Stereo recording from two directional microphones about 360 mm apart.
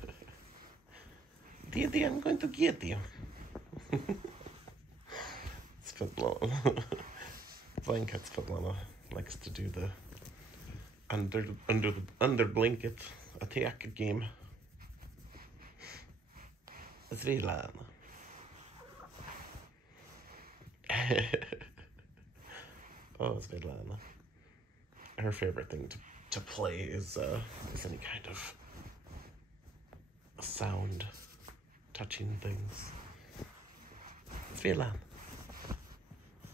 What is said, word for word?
Daddy, I'm going to get you. Svetlana. Blanket Svetlana likes to do the under under under blanket attack game. Svetlana. Oh, Svetlana. Her favorite thing to to play is uh is any kind of sound touching things. Svetlana.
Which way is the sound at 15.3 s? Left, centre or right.
Right.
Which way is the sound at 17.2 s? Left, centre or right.
Centre.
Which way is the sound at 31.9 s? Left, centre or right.
Centre.